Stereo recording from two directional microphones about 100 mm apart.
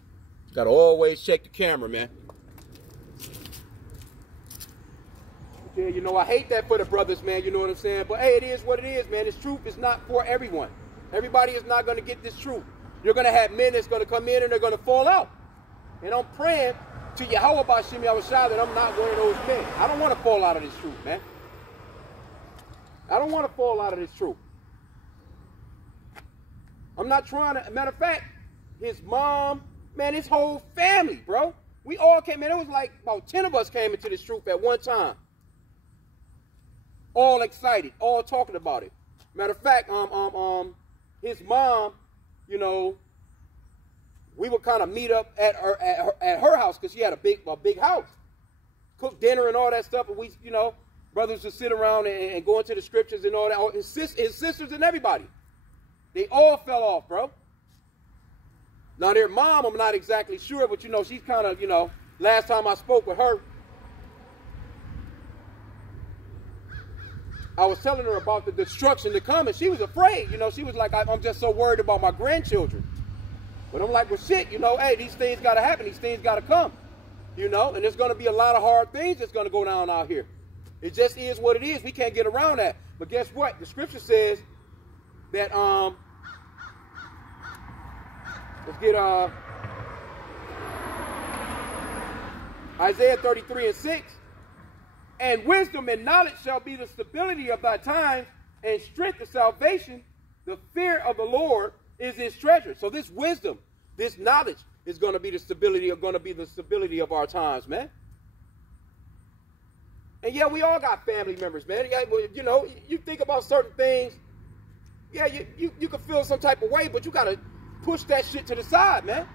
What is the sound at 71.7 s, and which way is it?
Speech, 30° left (ahead or behind).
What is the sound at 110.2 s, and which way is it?
Speech, 30° left (ahead or behind).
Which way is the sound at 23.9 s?
30° left (ahead or behind).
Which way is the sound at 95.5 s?
25° left (ahead or behind).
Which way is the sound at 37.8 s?
30° left (ahead or behind).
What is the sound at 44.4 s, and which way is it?
Speech, 30° left (ahead or behind).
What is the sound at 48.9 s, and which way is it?
A man's voice, 30° left (ahead or behind).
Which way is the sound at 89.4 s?
10° left (ahead or behind).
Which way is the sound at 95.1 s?
25° left (ahead or behind).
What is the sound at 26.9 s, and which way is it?
Speech, 30° left (ahead or behind).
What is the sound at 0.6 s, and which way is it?
Speech, 40° left (ahead or behind).